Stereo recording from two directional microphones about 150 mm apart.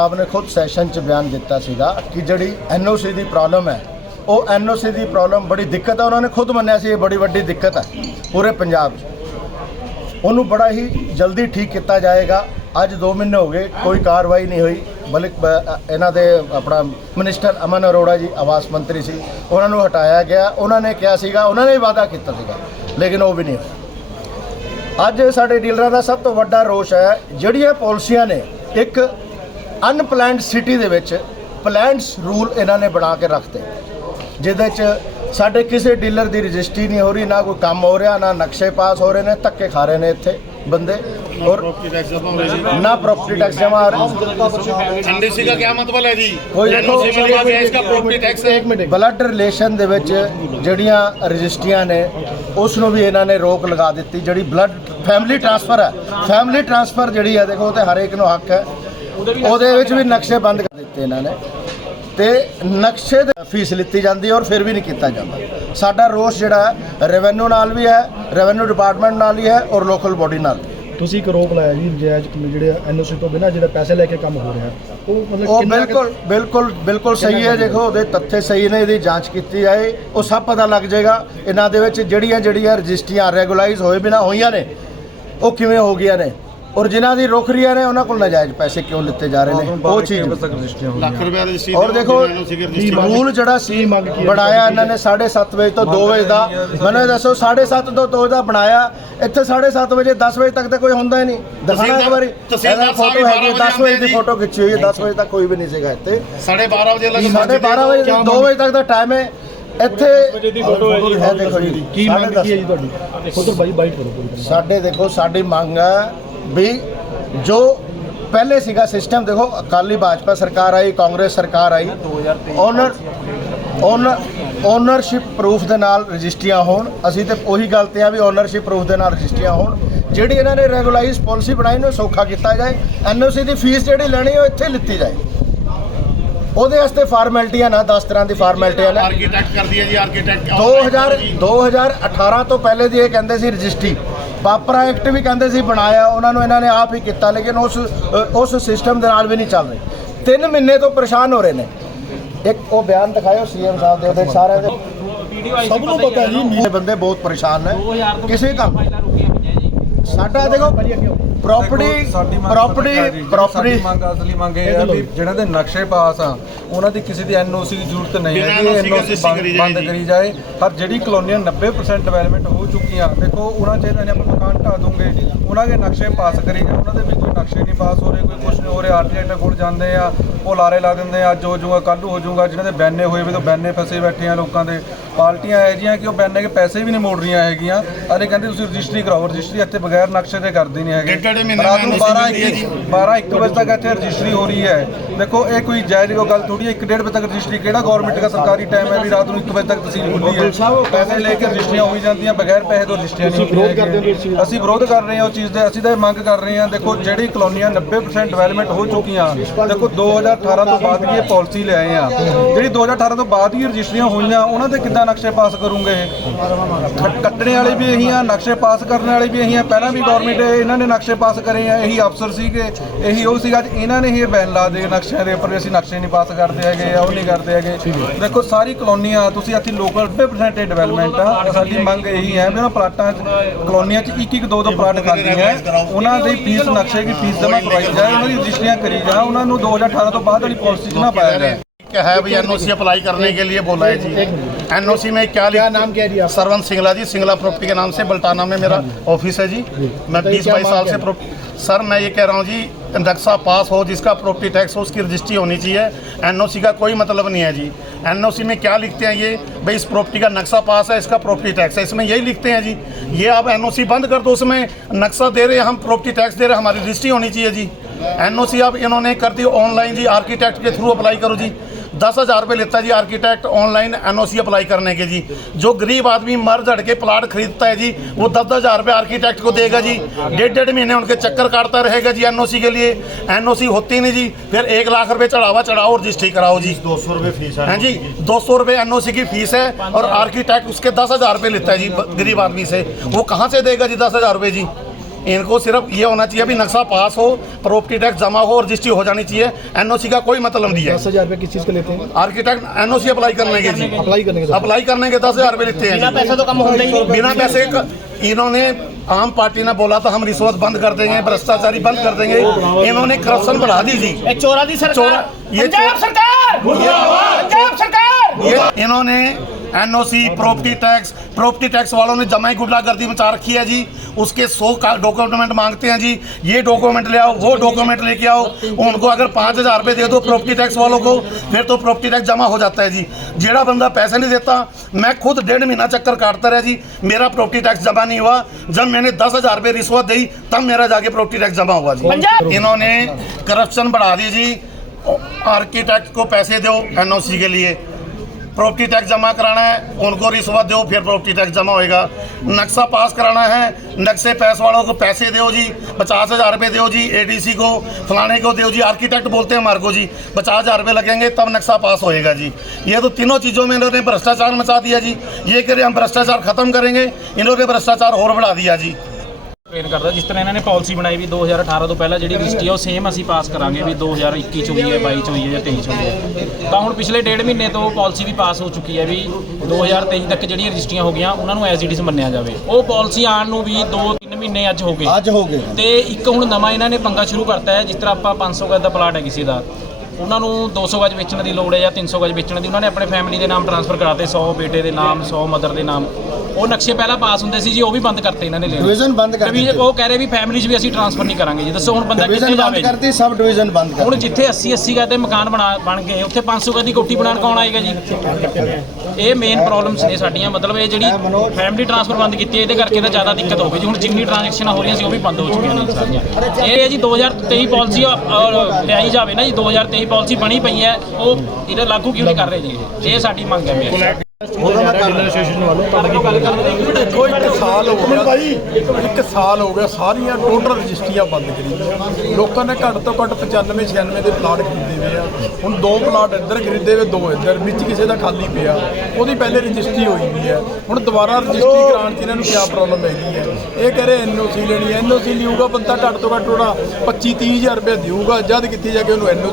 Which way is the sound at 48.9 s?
Centre (ahead or behind).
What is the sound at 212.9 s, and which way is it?
A man's voice, 5° left (ahead or behind).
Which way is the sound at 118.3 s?
10° left (ahead or behind).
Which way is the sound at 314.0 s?
35° left (ahead or behind).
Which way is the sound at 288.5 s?
10° left (ahead or behind).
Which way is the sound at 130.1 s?
35° left (ahead or behind).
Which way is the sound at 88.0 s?
35° left (ahead or behind).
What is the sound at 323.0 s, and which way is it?
A man's voice, 50° left (ahead or behind).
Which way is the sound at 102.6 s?
90° left.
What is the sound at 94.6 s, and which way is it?
A man's voice, 10° left (ahead or behind).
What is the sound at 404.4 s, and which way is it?
Speech, 20° left (ahead or behind).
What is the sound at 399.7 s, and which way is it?
Speech, centre (ahead or behind).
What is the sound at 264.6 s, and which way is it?
A man's voice, 10° left (ahead or behind).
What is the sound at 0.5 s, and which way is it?
Speech, 40° left (ahead or behind).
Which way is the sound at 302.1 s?
10° left (ahead or behind).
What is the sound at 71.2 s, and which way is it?
Speech, 60° right (ahead or behind).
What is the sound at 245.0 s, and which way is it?
A man's voice, centre (ahead or behind).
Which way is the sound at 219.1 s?
30° left (ahead or behind).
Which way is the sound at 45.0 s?
90° left.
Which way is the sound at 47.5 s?
90° left.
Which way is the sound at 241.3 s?
90° left.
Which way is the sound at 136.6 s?
10° left (ahead or behind).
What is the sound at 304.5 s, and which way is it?
A man's voice, 10° left (ahead or behind).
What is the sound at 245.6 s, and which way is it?
A man's voice, 90° right.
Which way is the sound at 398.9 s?
30° right (ahead or behind).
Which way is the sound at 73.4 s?
75° right (ahead or behind).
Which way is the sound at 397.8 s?
5° left (ahead or behind).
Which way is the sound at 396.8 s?
5° left (ahead or behind).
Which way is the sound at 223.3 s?
5° left (ahead or behind).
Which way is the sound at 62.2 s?
10° left (ahead or behind).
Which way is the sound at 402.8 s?
35° right (ahead or behind).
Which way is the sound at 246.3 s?
Centre (ahead or behind).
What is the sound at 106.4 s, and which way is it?
A man's voice, 90° left.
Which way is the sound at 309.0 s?
20° left (ahead or behind).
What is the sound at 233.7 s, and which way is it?
Speech, 30° left (ahead or behind).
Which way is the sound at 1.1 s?
5° left (ahead or behind).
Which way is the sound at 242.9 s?
10° left (ahead or behind).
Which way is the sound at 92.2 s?
90° left.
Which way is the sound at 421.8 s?
5° left (ahead or behind).